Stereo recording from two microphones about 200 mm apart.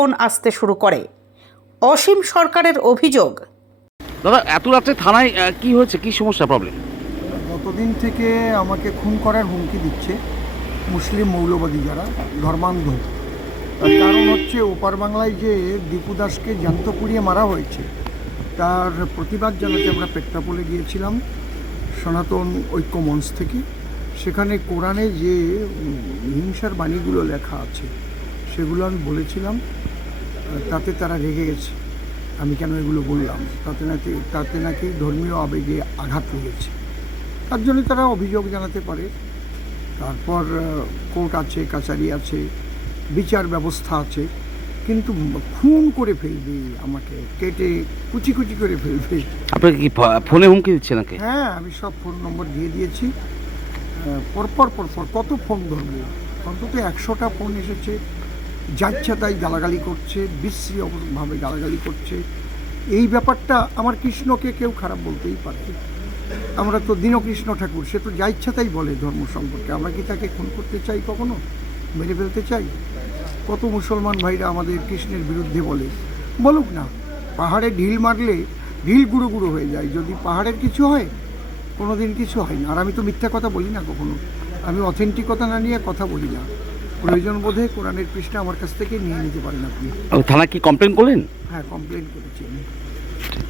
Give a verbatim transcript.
Phone আসতে শুরু করে। অসীম সরকারের অভিযোগ, দাদা এত রাতে থানায় কি হয়েছে, কি সমস্যা, প্রবলেম? গতদিন থেকে আমাকে খুন করার হুমকি দিচ্ছে মুসলিম মৌলবাদী যারা ধর্মান্ধ। তার কারণ হচ্ছে ওপার বাংলায় যে দীপু দাসকে জ্যান্ত পুড়িয়ে মারা হয়েছে তার প্রতিবাদ জানাতে আমরা পেট্রাপোলে গিয়েছিলাম সনাতন ঐক্য মঞ্চ থেকে। সেখানে কোরআনে যে হিংসার বাণীগুলো লেখা আছে সেগুলো আমি বলেছিলাম, তাতে তারা রেগে গেছে আমি কেন এগুলো বললাম, তাতে নাকি তাতে নাকি ধর্মীয় আবেগে আঘাত লেগেছে, তার জন্য তারা অভিযোগ জানাতে পারে। তারপর কোর্ট আছে, কাছারি আছে, বিচার ব্যবস্থা আছে, কিন্তু খুন করে ফেলবে আমাকে, কেটে কুচি কুচি করে ফেলবে। আপনাকে কি ফোনে হুমকি দিচ্ছে নাকি? হ্যাঁ, আমি সব ফোন নম্বর দিয়ে দিয়েছি। পরপর পরপর কত ফোন ধরবে, অন্তত একশোটা ফোন এসেছে, যাচ্ছে তাই গালাগালি করছে, বিশ্রীভাবে গালাগালি করছে। এই ব্যাপারটা আমার কৃষ্ণকে কেউ খারাপ বলতেই পারে, আমরা তো দীনকৃষ্ণ ঠাকুর, সে তো যা ইচ্ছা তাই বলে ধর্ম সম্পর্কে। আমরা কি তাকে খুন করতে চাই, কখনো মেরে ফেলতে চাই? কত মুসলমান ভাইরা আমাদের কৃষ্ণের বিরুদ্ধে বলে, বলুক না। পাহাড়ে ঢিল মারলে ঢিল গুঁড়ো গুঁড়ো হয়ে যায়, যদি পাহাড়ের কিছু হয় কোনো দিন কিছু হয় না। আর আমি তো মিথ্যা কথা বলি না কখনো, আমি অথেন্টিক কথা না নিয়ে কথা বলি না। প্রয়োজন বোধে কোরআনের পৃষ্ঠা আমার কাছ থেকে নিয়ে নিতে পারেন আপনি। থানা কি কমপ্লেন করলেন? হ্যাঁ, কমপ্লেন করেছি আমি।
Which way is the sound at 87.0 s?
10° left (ahead or behind).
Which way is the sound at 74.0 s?
10° left (ahead or behind).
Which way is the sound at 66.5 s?
15° left (ahead or behind).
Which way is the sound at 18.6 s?
15° left (ahead or behind).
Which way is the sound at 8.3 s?
15° left (ahead or behind).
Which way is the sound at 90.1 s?
10° left (ahead or behind).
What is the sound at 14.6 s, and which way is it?
Speech, 15° left (ahead or behind).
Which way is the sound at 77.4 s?
15° left (ahead or behind).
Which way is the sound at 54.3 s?
15° left (ahead or behind).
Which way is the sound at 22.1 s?
15° left (ahead or behind).